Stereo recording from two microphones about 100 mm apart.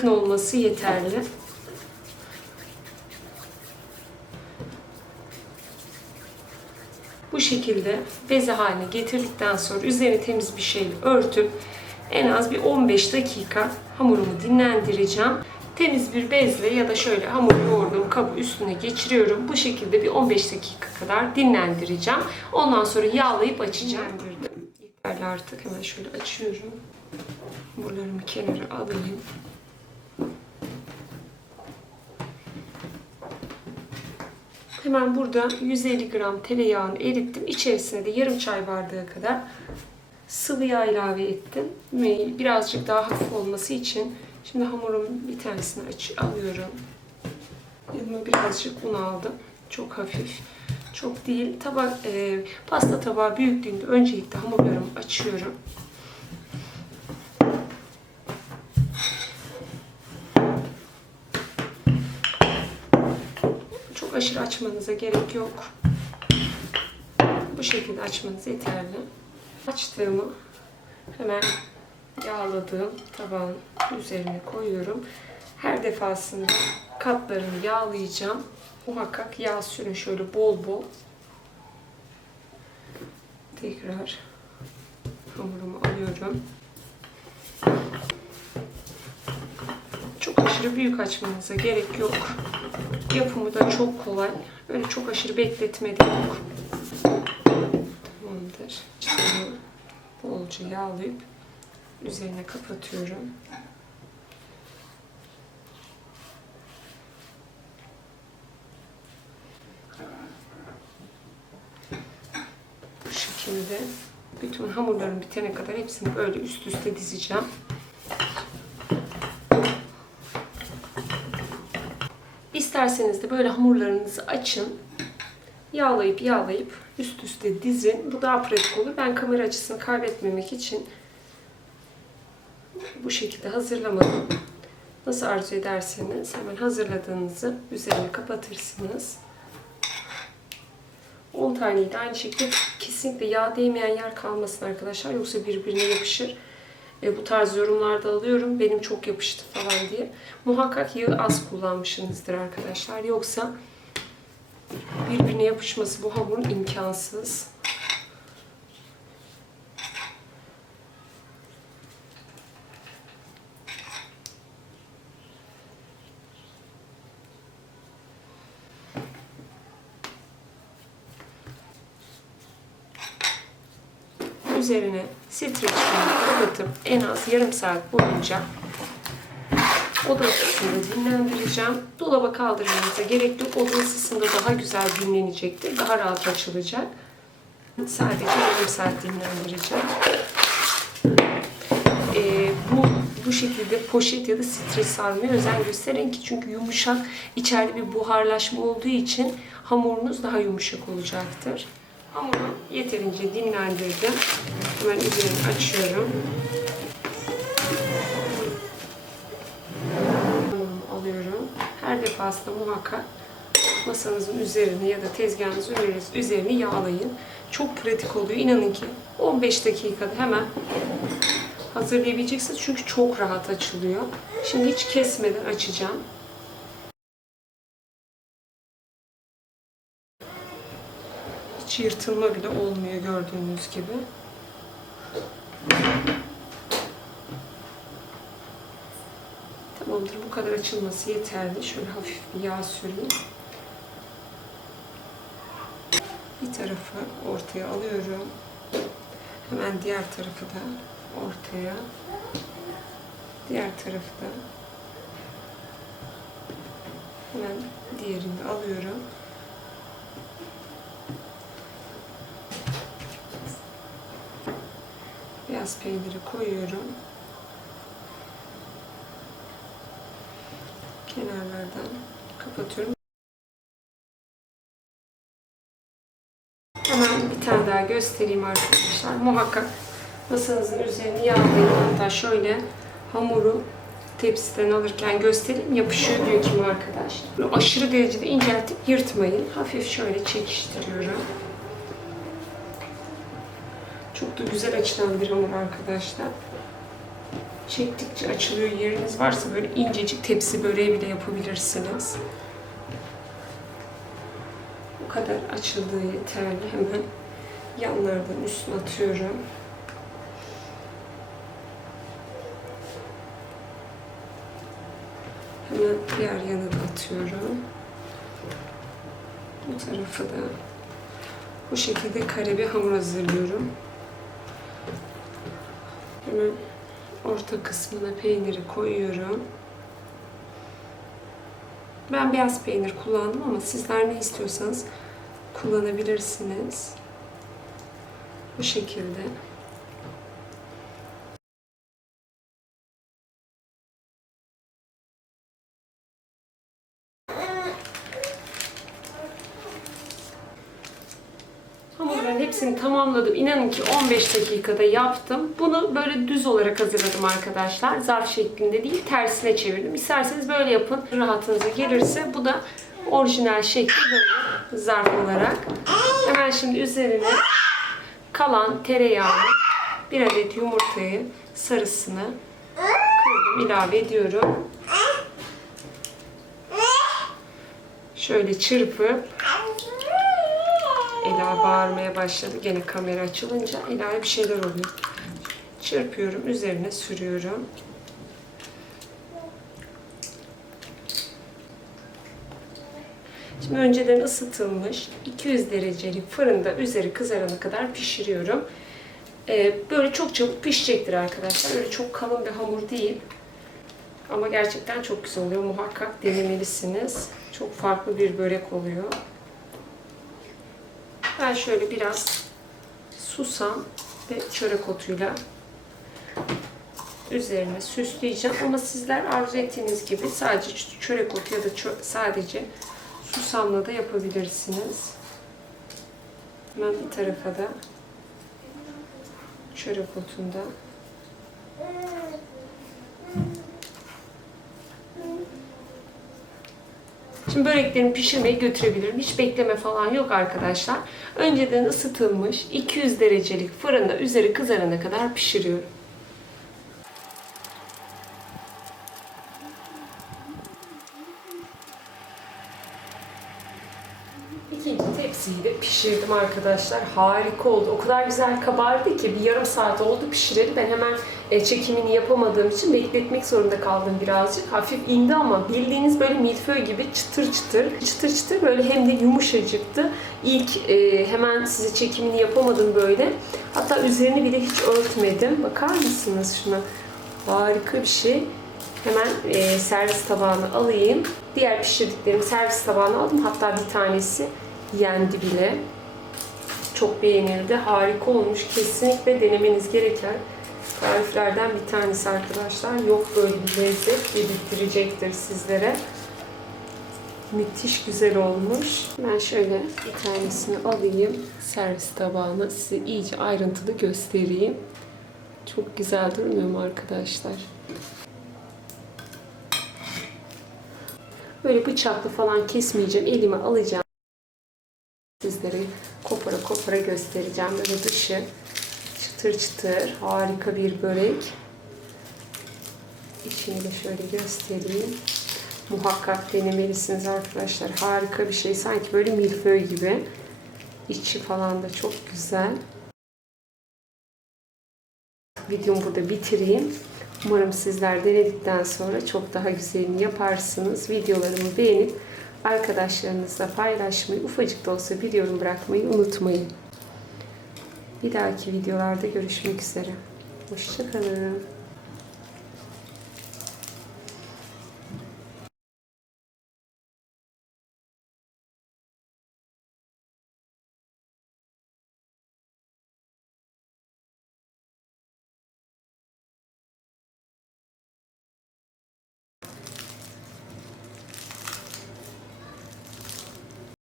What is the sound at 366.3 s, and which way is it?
A woman's voice, 10° right (ahead or behind).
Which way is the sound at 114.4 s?
10° right (ahead or behind).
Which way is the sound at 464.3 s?
30° right (ahead or behind).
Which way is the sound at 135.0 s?
5° right (ahead or behind).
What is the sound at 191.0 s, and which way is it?
Speech, centre (ahead or behind).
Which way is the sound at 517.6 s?
10° right (ahead or behind).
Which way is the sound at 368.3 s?
10° right (ahead or behind).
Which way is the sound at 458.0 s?
30° right (ahead or behind).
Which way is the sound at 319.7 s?
Centre (ahead or behind).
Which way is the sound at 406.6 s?
Centre (ahead or behind).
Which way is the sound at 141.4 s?
Centre (ahead or behind).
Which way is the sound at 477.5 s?
35° right (ahead or behind).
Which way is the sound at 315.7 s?
Centre (ahead or behind).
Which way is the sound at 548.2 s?
35° right (ahead or behind).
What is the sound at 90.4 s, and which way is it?
Speech, 5° right (ahead or behind).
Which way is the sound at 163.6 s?
Centre (ahead or behind).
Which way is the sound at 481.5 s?
30° right (ahead or behind).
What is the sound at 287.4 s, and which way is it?
Speech, 5° right (ahead or behind).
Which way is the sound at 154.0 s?
5° right (ahead or behind).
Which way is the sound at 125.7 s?
Centre (ahead or behind).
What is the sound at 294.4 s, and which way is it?
Speech, centre (ahead or behind).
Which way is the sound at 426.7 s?
Centre (ahead or behind).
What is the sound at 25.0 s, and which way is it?
A woman's voice, 5° right (ahead or behind).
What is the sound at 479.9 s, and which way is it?
A woman's voice, 20° right (ahead or behind).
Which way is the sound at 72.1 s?
5° left (ahead or behind).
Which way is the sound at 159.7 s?
Centre (ahead or behind).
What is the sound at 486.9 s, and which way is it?
A woman's voice, 25° right (ahead or behind).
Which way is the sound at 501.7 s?
50° right (ahead or behind).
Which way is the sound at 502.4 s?
50° right (ahead or behind).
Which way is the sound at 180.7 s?
15° right (ahead or behind).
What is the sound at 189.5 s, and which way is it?
Speech, 10° right (ahead or behind).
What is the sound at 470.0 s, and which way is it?
Music, 35° right (ahead or behind).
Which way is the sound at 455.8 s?
30° right (ahead or behind).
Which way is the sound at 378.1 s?
5° right (ahead or behind).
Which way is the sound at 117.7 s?
5° right (ahead or behind).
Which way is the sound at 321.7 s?
Centre (ahead or behind).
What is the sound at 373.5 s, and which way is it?
Dishes, 5° right (ahead or behind).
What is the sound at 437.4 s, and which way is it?
A woman's voice, 5° right (ahead or behind).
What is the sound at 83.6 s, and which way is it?
Speech, 10° right (ahead or behind).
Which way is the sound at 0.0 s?
5° right (ahead or behind).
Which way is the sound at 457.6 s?
30° right (ahead or behind).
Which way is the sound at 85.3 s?
5° right (ahead or behind).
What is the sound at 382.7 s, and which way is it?
Speech, 5° right (ahead or behind).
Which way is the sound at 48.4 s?
5° right (ahead or behind).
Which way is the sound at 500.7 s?
35° right (ahead or behind).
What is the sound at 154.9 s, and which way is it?
Speech, 5° right (ahead or behind).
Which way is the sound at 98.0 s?
5° right (ahead or behind).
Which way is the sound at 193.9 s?
5° right (ahead or behind).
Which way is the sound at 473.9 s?
30° right (ahead or behind).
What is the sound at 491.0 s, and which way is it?
A woman's voice, 25° right (ahead or behind).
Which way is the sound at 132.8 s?
Centre (ahead or behind).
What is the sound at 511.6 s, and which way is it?
A woman's voice, 40° right (ahead or behind).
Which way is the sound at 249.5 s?
Centre (ahead or behind).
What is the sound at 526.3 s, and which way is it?
Speech, 30° right (ahead or behind).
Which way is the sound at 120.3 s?
5° right (ahead or behind).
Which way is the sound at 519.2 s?
25° right (ahead or behind).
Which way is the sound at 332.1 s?
Centre (ahead or behind).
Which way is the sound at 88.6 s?
5° left (ahead or behind).